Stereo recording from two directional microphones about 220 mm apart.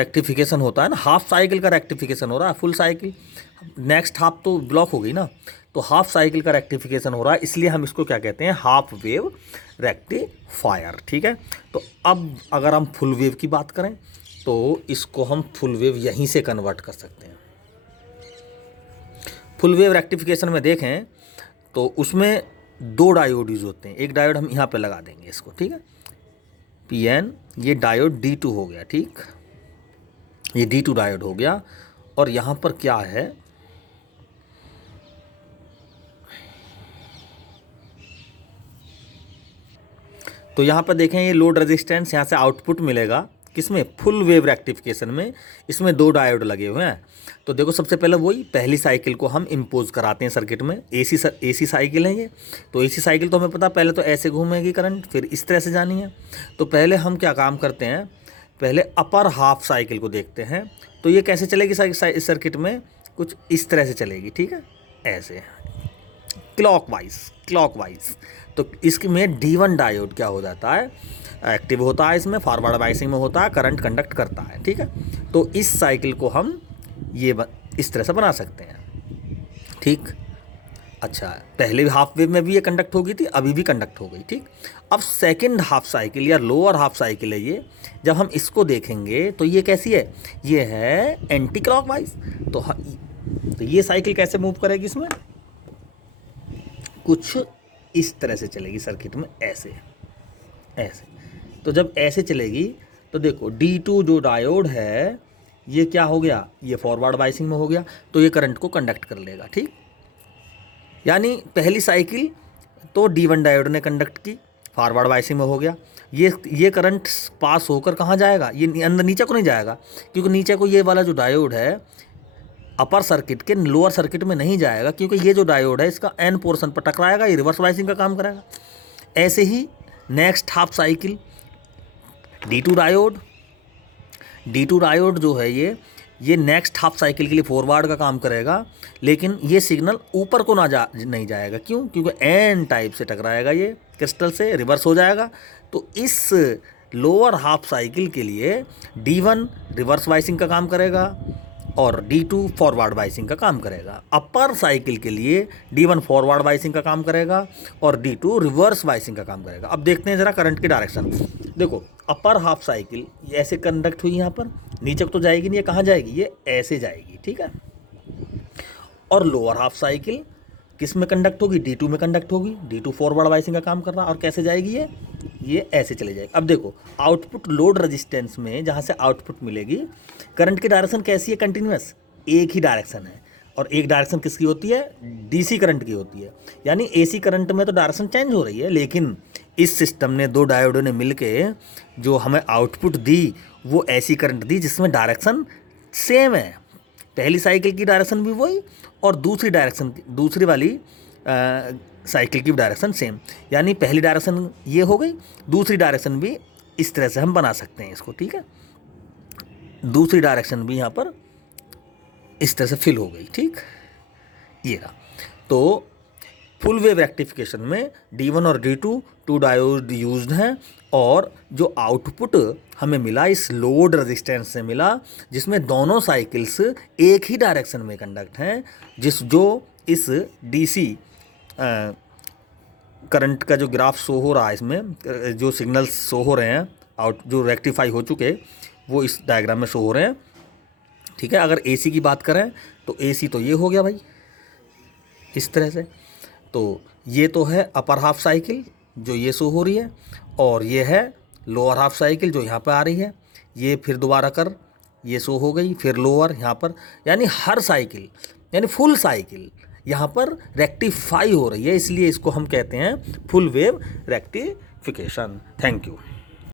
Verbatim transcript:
Rectification होता है ना, हाफ साइकिल का रेक्टिफिकेशन हो रहा है, फुल साइकिल नेक्स्ट हाफ तो ब्लॉक हो गई ना, तो हाफ साइकिल का रेक्टिफिकेशन हो रहा है, इसलिए हम इसको क्या कहते हैं, हाफ वेव रेक्टिफायर। ठीक है, तो अब अगर हम फुल वेव की बात करें तो इसको हम फुल वेव यहीं से कन्वर्ट कर सकते हैं। फुल वेव रेक्टिफिकेशन में देखें तो उसमें दो डायोड यूज होते हैं, एक डायोड हम यहाँ पे लगा देंगे इसको, ठीक है, पी एन, ये डायोड डी टू हो गया, ठीक, ये डी टू डायोड हो गया, और यहाँ पर क्या है, तो यहाँ पर देखें ये लोड रेजिस्टेंस, यहाँ से आउटपुट मिलेगा किसमें, फुल वेव रेक्टिफिकेशन में, इसमें दो डायोड लगे हुए हैं। तो देखो सबसे पहले वही पहली साइकिल को हम इम्पोज कराते हैं सर्किट में, एसी एसी साइकिल है ये, तो एसी साइकिल तो हमें पता, पहले तो ऐसे घूमेगी करंट, फिर इस तरह से जानी है। तो पहले हम क्या काम करते हैं, पहले अपर हाफ साइकिल को देखते हैं, तो ये कैसे चलेगी इस सर्किट में, कुछ इस तरह से चलेगी, ठीक है, ऐसे क्लॉकवाइज क्लॉकवाइज। तो इसमें डी वन डायोड क्या हो जाता है, एक्टिव होता है, इसमें फॉरवर्ड बायसिंग में होता है, करंट कंडक्ट करता है, ठीक है। तो इस साइकिल को हम ये इस तरह से बना सकते हैं, ठीक। अच्छा, पहले हाफ वेव में भी ये कंडक्ट हो गई थी, अभी भी कंडक्ट हो गई, ठीक। अब सेकंड हाफ साइकिल या लोअर हाफ साइकिल है ये, जब हम इसको देखेंगे तो ये कैसी है, ये है एंटी क्लॉकवाइज। तो, तो ये साइकिल कैसे मूव करेगी, इसमें कुछ इस तरह से चलेगी सर्किट में, ऐसे ऐसे। तो जब ऐसे चलेगी तो देखो डी टू जो डायोड है ये क्या हो गया, ये फॉरवर्ड बायसिंग में हो गया, तो ये करंट को कंडक्ट कर लेगा, ठीक। यानी पहली साइकिल तो डी वन डायोड ने कंडक्ट की, फॉरवर्ड बायसिंग में हो गया, ये ये करंट पास होकर कहाँ जाएगा, ये अंदर नीचे को नहीं जाएगा, क्योंकि नीचे को ये वाला जो डायोड है अपर सर्किट के लोअर सर्किट में नहीं जाएगा, क्योंकि ये जो डायोड है इसका एन पोर्शन पर टकराएगा, ये रिवर्स बायसिंग का काम करेगा। ऐसे ही next half cycle D two diode D two diode जो है ये ये नेक्स्ट हाफ साइकिल के लिए फॉरवर्ड का काम करेगा, लेकिन ये सिग्नल ऊपर को ना जा नहीं जाएगा, क्यों, क्योंकि एन टाइप से टकराएगा, ये क्रिस्टल से रिवर्स हो जाएगा। तो इस लोअर हाफ साइकिल के लिए डी वन रिवर्स बायसिंग का काम करेगा और डी टू फॉरवर्ड बायसिंग का काम करेगा। अपर साइकिल के लिए डी वन फॉरवर्ड बायसिंग का काम करेगा और डी टू रिवर्स बायसिंग का काम करेगा। अब देखते हैं ज़रा करंट की डायरेक्शन। देखो अपर हाफ साइकिल ऐसे कंडक्ट हुई, यहाँ पर नीचे तो जाएगी नहीं, ये कहाँ जाएगी, ये ऐसे जाएगी, ठीक है। और लोअर हाफ साइकिल किस में कंडक्ट होगी, डी टू में कंडक्ट होगी, डी टू फॉरवर्ड बायसिंग का काम कर रहा है, और कैसे जाएगी ये ये ऐसे चले जाएगी। अब देखो आउटपुट लोड रेजिस्टेंस में जहाँ से आउटपुट मिलेगी, करंट की डायरेक्शन कैसी है, कंटिन्यूअस, एक ही डायरेक्शन है, और एक डायरेक्शन किसकी होती है, डीसी करंट की होती है। यानी एसी करंट में तो डायरेक्शन चेंज हो रही है, लेकिन इस सिस्टम ने दो डायोडों ने मिलके जो हमें आउटपुट दी वो ऐसी करंट दी जिसमें डायरेक्शन सेम है। पहली साइकिल की डायरेक्शन भी वही और दूसरी डायरेक्शन दूसरी वाली आ, साइकिल की डायरेक्शन सेम, यानी पहली डायरेक्शन ये हो गई, दूसरी डायरेक्शन भी इस तरह से हम बना सकते हैं इसको, ठीक है। दूसरी डायरेक्शन भी यहाँ पर इस तरह से फिल हो गई, ठीक, ये रहा। तो फुल वेव रेक्टिफिकेशन में डी वन और D to two diode used हैं, और जो आउटपुट हमें मिला इस लोड रेजिस्टेंस से मिला, जिसमें दोनों साइकिल्स एक ही डायरेक्शन में कंडक्ट हैं, जिस जो इस डीसी करंट का जो ग्राफ शो हो रहा है, इसमें जो सिग्नल्स शो हो रहे हैं आउट जो रेक्टिफाई हो चुके वो इस डायग्राम में शो हो रहे हैं, ठीक है। अगर एसी की बात करें तो एसी तो ये हो गया भाई इस तरह से, तो ये तो है अपर हाफ साइकिल जो ये शो हो रही है, और ये है लोअर हाफ साइकिल जो यहाँ पर आ रही है, ये फिर दोबारा कर ये शो हो गई, फिर लोअर यहाँ पर, यानी हर साइकिल यानी फुल साइकिल यहाँ पर रेक्टिफाई हो रही है, इसलिए इसको हम कहते हैं full wave rectification. Thank you.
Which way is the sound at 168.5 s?
40° left (ahead or behind).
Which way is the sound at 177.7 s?
35° left (ahead or behind).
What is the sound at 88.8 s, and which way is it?
Speech, 30° left (ahead or behind).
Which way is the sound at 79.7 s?
35° left (ahead or behind).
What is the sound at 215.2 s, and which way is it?
Speech, 40° left (ahead or behind).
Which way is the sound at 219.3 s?
35° left (ahead or behind).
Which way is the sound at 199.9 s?
40° left (ahead or behind).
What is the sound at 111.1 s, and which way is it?
Speech, 40° left (ahead or behind).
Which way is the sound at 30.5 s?
30° left (ahead or behind).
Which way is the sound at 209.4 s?
40° left (ahead or behind).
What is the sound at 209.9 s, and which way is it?
Speech, 40° left (ahead or behind).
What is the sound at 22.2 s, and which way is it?
Speech, 35° left (ahead or behind).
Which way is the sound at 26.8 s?
35° left (ahead or behind).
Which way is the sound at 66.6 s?
35° left (ahead or behind).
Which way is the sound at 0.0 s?
35° left (ahead or behind).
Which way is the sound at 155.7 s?
35° left (ahead or behind).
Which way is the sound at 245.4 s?
40° left (ahead or behind).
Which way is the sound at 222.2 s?
40° left (ahead or behind).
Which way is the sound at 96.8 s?
40° left (ahead or behind).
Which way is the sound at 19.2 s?
40° left (ahead or behind).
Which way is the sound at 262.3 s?
20° left (ahead or behind).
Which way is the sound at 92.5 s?
40° left (ahead or behind).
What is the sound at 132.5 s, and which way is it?
Speech, 40° left (ahead or behind).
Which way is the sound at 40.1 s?
25° left (ahead or behind).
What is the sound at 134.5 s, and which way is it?
Speech, 40° left (ahead or behind).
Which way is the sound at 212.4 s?
40° left (ahead or behind).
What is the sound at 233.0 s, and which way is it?
Speech, 30° left (ahead or behind).